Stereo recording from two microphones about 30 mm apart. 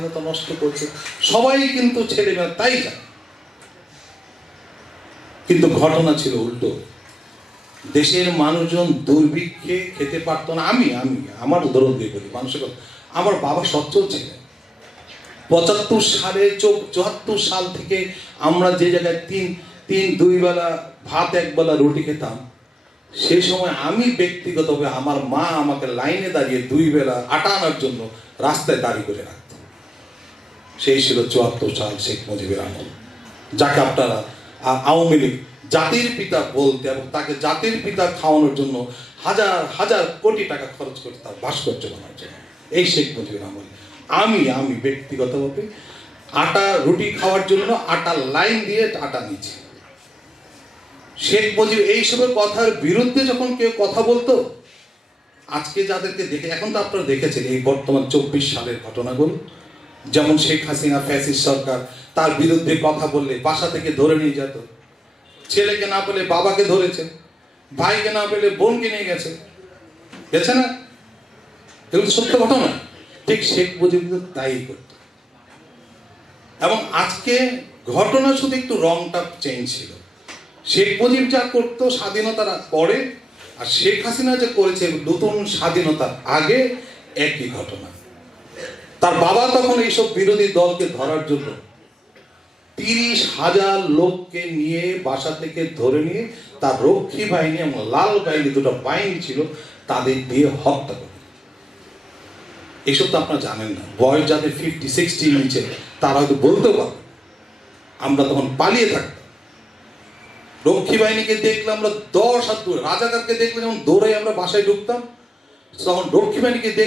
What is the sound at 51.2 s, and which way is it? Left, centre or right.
A man's voice, centre.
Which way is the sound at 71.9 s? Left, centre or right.
Centre.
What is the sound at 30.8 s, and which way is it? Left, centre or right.
A man's voice, centre.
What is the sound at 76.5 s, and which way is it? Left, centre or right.
A man's voice, centre.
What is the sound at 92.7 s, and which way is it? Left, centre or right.
A man's voice, centre.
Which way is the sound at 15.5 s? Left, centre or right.
Centre.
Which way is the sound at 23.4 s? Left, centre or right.
Centre.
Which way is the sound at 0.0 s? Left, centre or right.
Centre.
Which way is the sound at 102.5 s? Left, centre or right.
Centre.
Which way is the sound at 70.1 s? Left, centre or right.
Centre.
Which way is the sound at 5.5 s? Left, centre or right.
Centre.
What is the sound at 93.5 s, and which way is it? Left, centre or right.
A man's voice, centre.